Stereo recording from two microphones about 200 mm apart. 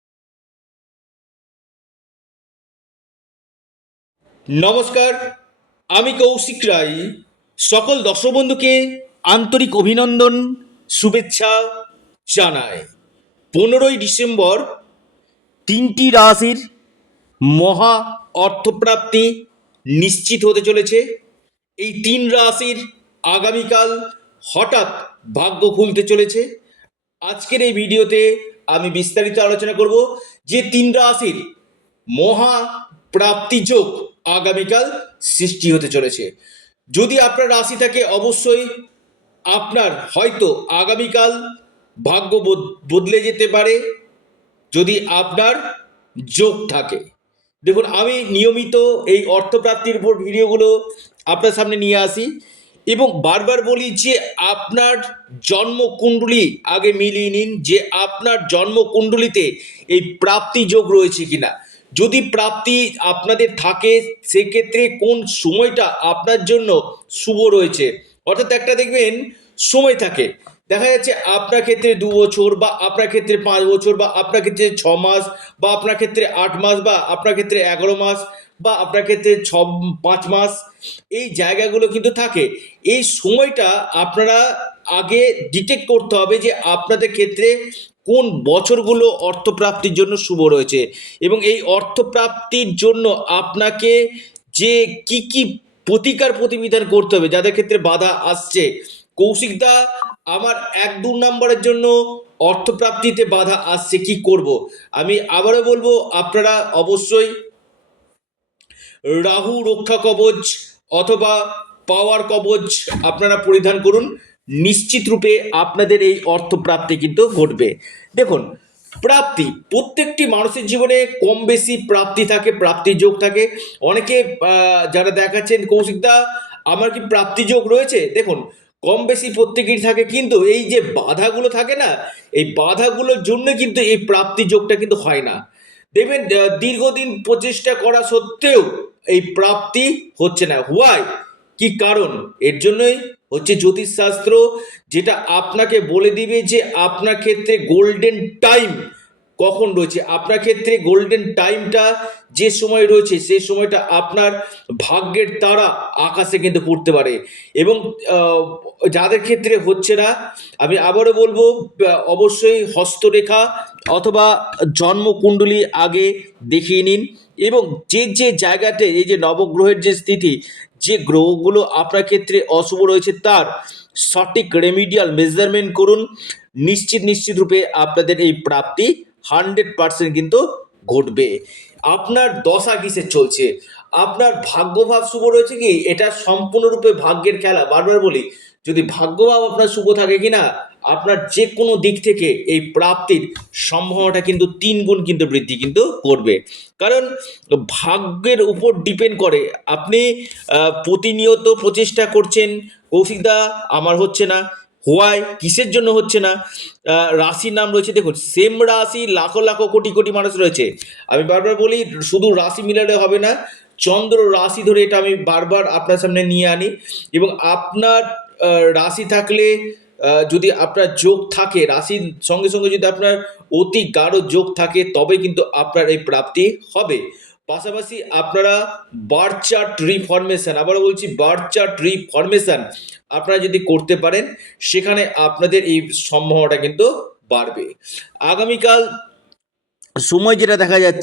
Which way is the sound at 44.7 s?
40° left (ahead or behind).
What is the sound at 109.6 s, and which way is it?
Speech, 40° left (ahead or behind).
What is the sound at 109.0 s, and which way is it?
Speech, 40° left (ahead or behind).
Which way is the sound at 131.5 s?
40° left (ahead or behind).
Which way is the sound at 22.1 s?
35° left (ahead or behind).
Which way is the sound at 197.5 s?
35° left (ahead or behind).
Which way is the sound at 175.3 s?
25° left (ahead or behind).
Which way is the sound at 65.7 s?
35° left (ahead or behind).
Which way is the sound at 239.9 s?
15° left (ahead or behind).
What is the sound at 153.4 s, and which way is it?
A man's voice, 40° left (ahead or behind).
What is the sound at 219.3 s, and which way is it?
Speech, 40° left (ahead or behind).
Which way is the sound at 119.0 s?
35° left (ahead or behind).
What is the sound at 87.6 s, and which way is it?
Speech, 35° left (ahead or behind).